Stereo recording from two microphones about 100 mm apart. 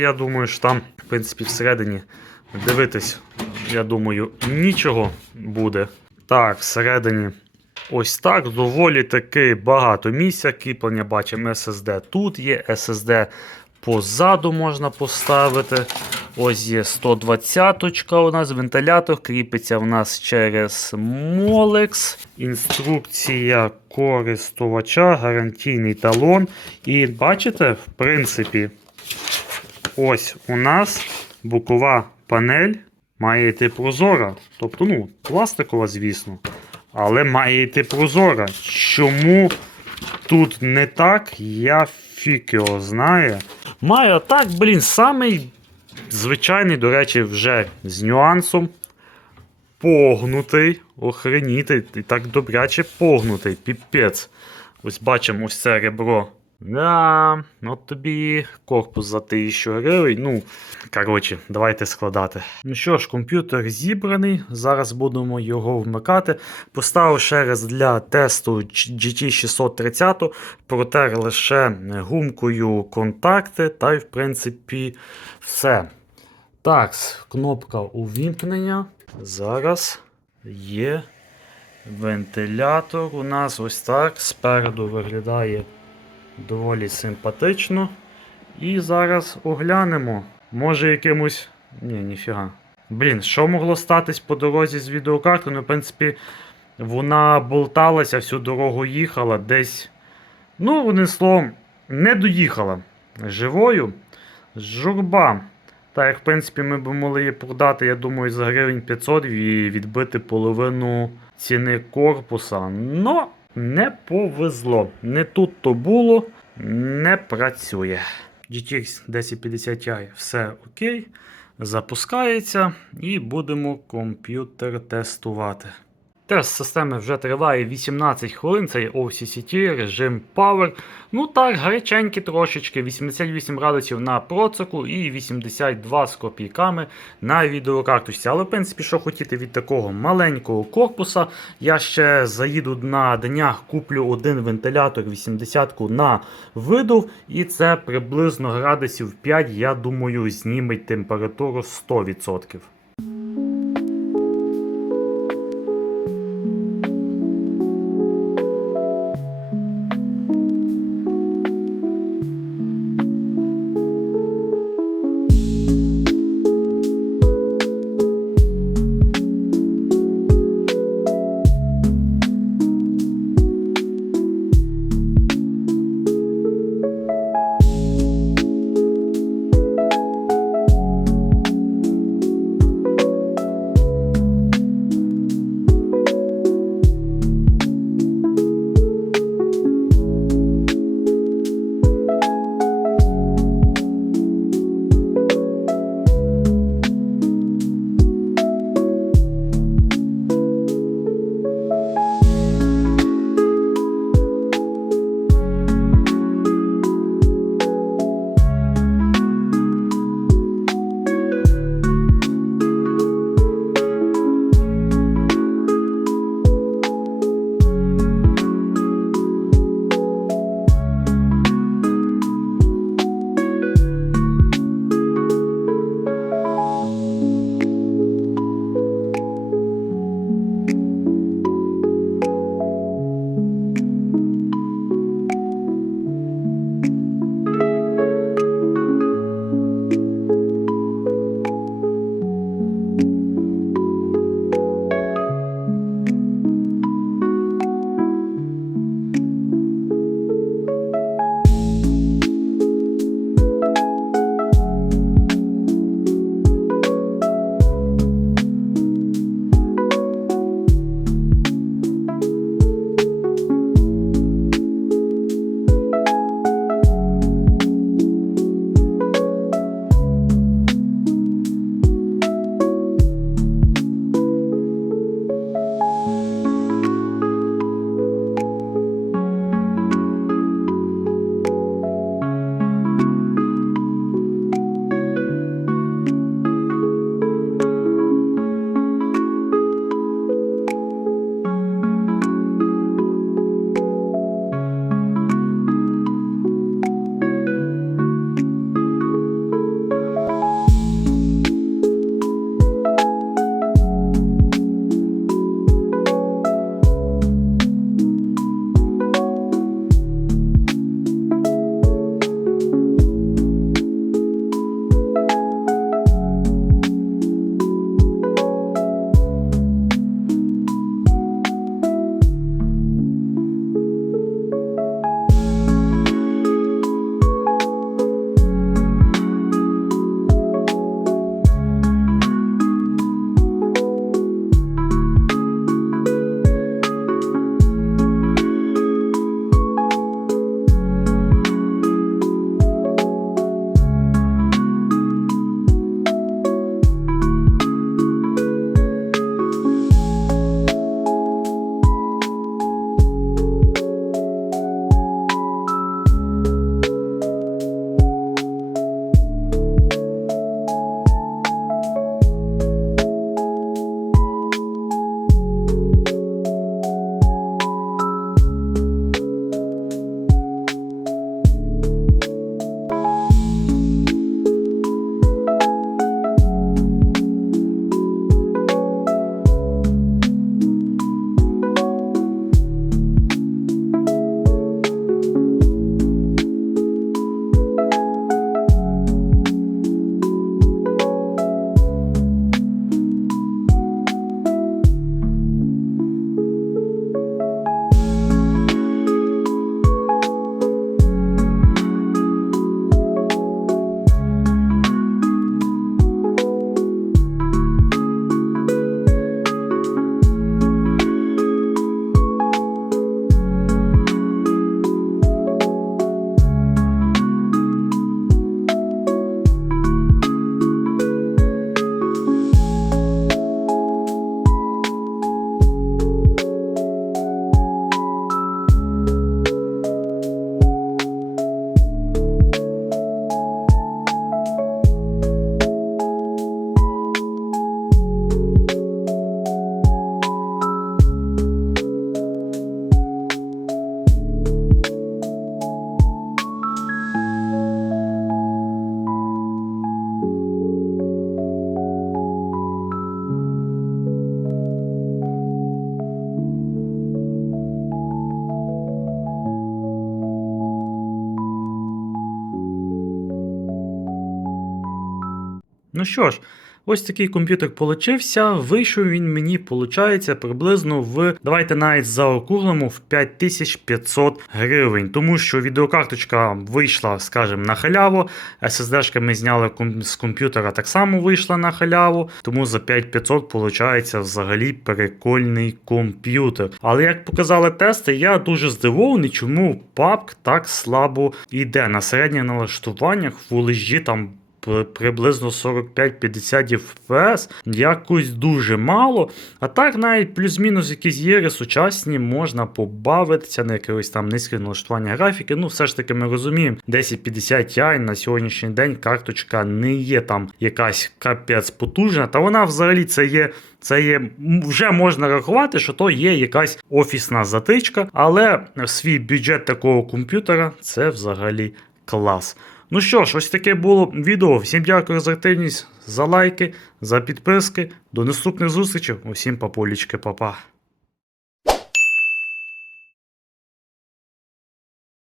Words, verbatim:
Я думаю, що там, в принципі, всередині дивитись, я думаю, нічого буде. Так, всередині ось так, доволі таки багато місця. Кріплення бачимо ес ес ді. Тут є ес ес ді позаду можна поставити. Ось є сто двадцяточка у нас, вентилятор, кріпиться у нас через молекс. Інструкція користувача, гарантійний талон. І бачите, в принципі, ось у нас бокова панель має йти прозора. Тобто, ну, пластикова, звісно, але має йти прозора. Чому тут не так, я фіг його знає. Має так, блін, самий звичайний, до речі, вже з нюансом. Погнутий, охренітий, і так добряче погнутий, піпець. Ось бачимо ось це ребро. Да, от тобі корпус за тисячу гривень. Ну, коротше, давайте складати. Ну що ж, комп'ютер зібраний. Зараз будемо його вмикати. Поставив ще раз для тесту джі ті шістсот тридцять. Протер лише гумкою контакти. Та й, в принципі, все. Так, кнопка увімкнення. Зараз є вентилятор. У нас ось так. Спереду виглядає доволі симпатично. І зараз оглянемо. Може якимось... Ні, ніфіга. Блін, що могло статись по дорозі з відеокартою? Ну, в принципі, вона болталася, всю дорогу їхала десь... Ну, одним словом, не доїхала живою. Журба. Так, як, в принципі, ми б могли її продати, я думаю, за гривень п'ятсот і відбити половину ціни корпуса. Но не повезло. Не тут-то було, не працює. джі ті екс десять п'ятдесят Ti все окей. Запускається і будемо комп'ютер тестувати. Тест системи вже триває вісімнадцять хвилин, це є о сі сі ті, режим Power. Ну так, гаряченькі трошечки, вісімдесят вісім градусів на процесору і вісімдесят два з копійками на відеокарточці. Але в принципі, що хотіти від такого маленького корпуса, я ще заїду на днях, куплю один вентилятор вісімдесятку на видув, і це приблизно градусів п'ять, я думаю, зніметь температуру сто відсотків. Ну що ж, ось такий комп'ютер получився. Вийшов він мені, получається, приблизно в, давайте навіть заокруглимо, в п'ять тисяч п'ятсот гривень. Тому що відеокарточка вийшла, скажімо, на халяву. ес ес де-шка ми зняли з комп'ютера, так само вийшла на халяву. Тому за п'ять тисяч п'ятсот виходить взагалі прикольний комп'ютер. Але як показали тести, я дуже здивований, чому пабг так слабо йде. На середніх налаштуваннях Full ейч ді там приблизно сорок п'ять п'ятдесят еф пі ес, якось дуже мало. А так навіть плюс-мінус якісь ігри сучасні можна побавитися на якогось там низьке налаштування графіки. Ну все ж таки ми розуміємо, десять п'ятдесят Ti на сьогоднішній день карточка не є там якась капець потужна, та вона взагалі це є Це є, вже можна рахувати, що то є якась офісна затичка, але свій бюджет такого комп'ютера це взагалі клас. Ну що ж, ось таке було відео. Всім дякую за активність, за лайки, за підписки. До наступних зустрічей. Усім папулечки, па-па.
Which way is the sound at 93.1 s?
65° left (ahead or behind).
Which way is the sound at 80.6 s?
Centre (ahead or behind).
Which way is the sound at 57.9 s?
20° left (ahead or behind).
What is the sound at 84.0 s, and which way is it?
Speech, 50° left (ahead or behind).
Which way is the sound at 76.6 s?
50° left (ahead or behind).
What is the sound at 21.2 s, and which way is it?
Speech, 60° left (ahead or behind).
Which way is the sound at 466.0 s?
25° left (ahead or behind).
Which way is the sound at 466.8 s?
50° left (ahead or behind).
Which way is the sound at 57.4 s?
5° left (ahead or behind).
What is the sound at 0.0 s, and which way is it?
Speech, 30° left (ahead or behind).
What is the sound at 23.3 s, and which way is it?
Speech, 30° left (ahead or behind).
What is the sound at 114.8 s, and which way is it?
Speech, 80° left.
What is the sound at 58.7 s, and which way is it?
Speech, 50° left (ahead or behind).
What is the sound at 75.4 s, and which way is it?
Speech, 25° left (ahead or behind).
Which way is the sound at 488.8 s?
60° left (ahead or behind).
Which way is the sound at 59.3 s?
35° left (ahead or behind).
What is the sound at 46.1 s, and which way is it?
Speech, 10° left (ahead or behind).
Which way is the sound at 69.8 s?
30° left (ahead or behind).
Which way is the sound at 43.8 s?
90° left.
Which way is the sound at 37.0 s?
30° left (ahead or behind).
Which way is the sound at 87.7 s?
80° left.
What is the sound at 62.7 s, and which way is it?
Speech, 15° left (ahead or behind).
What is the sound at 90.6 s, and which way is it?
Speech, 65° left (ahead or behind).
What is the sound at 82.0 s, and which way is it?
Speech, 10° right (ahead or behind).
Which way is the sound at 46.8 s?
40° left (ahead or behind).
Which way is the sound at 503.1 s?
45° left (ahead or behind).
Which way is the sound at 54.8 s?
5° left (ahead or behind).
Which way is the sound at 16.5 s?
45° left (ahead or behind).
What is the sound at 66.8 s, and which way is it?
Speech, 20° left (ahead or behind).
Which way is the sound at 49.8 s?
5° left (ahead or behind).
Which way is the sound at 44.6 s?
60° left (ahead or behind).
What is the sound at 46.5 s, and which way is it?
Speech, 25° left (ahead or behind).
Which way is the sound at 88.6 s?
60° left (ahead or behind).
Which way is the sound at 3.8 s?
20° left (ahead or behind).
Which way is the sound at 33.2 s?
35° left (ahead or behind).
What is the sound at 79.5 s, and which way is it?
Speech, 30° left (ahead or behind).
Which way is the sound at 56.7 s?
10° right (ahead or behind).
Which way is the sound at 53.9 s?
50° left (ahead or behind).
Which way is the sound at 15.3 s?
30° left (ahead or behind).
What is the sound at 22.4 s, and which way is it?
Speech, 20° left (ahead or behind).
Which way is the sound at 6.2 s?
35° left (ahead or behind).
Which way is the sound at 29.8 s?
25° left (ahead or behind).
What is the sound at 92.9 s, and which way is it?
Speech, 45° left (ahead or behind).